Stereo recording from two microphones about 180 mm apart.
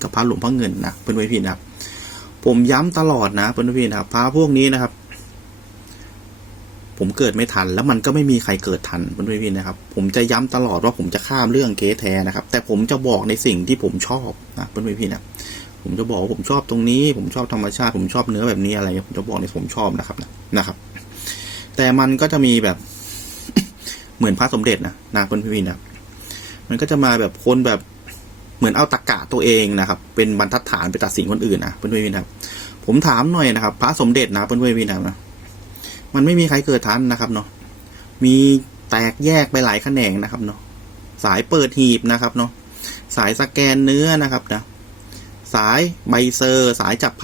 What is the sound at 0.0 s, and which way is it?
Speech, 15° right (ahead or behind).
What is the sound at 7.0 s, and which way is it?
Speech, 15° right (ahead or behind).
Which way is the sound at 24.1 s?
15° right (ahead or behind).